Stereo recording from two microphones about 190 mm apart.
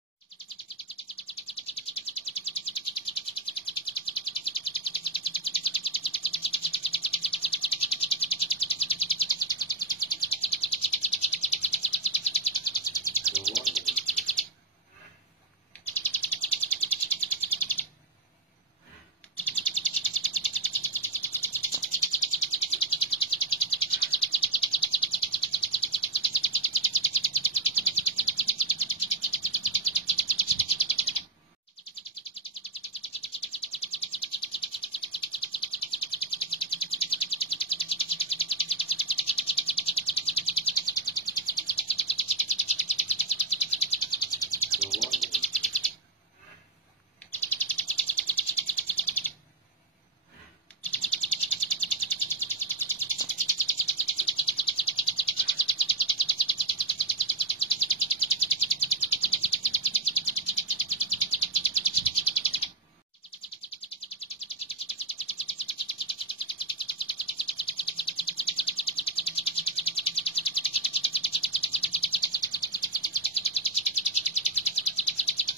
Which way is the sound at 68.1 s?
25° left (ahead or behind).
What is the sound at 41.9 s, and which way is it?
Bird, 35° left (ahead or behind).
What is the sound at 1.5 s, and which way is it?
Bird, 30° left (ahead or behind).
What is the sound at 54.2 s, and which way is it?
Bird, 30° left (ahead or behind).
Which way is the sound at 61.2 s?
30° left (ahead or behind).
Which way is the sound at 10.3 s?
30° left (ahead or behind).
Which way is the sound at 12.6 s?
20° left (ahead or behind).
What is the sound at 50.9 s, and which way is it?
Bird, 5° left (ahead or behind).